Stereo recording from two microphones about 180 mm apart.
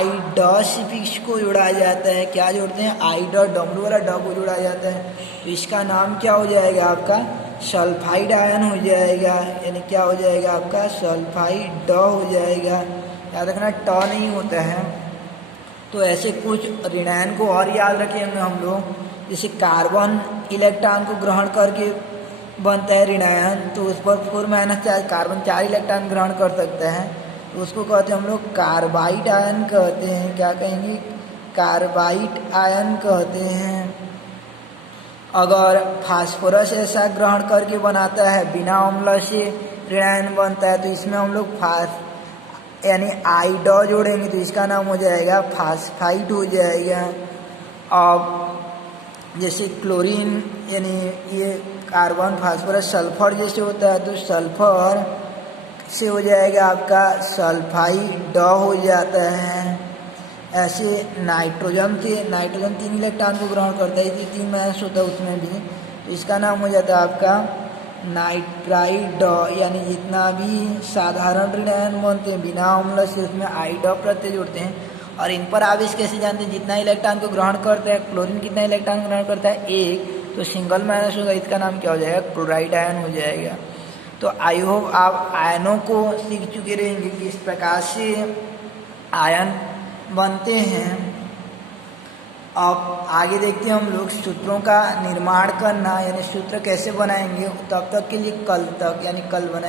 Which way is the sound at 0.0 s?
45° left (ahead or behind).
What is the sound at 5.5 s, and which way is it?
Speech, 35° left (ahead or behind).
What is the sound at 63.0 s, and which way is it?
Speech, 30° left (ahead or behind).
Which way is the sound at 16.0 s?
25° left (ahead or behind).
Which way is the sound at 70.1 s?
30° left (ahead or behind).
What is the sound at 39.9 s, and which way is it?
A woman's voice, 15° left (ahead or behind).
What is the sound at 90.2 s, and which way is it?
A man's voice, 20° left (ahead or behind).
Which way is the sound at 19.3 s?
30° left (ahead or behind).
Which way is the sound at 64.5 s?
30° left (ahead or behind).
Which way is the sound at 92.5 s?
20° left (ahead or behind).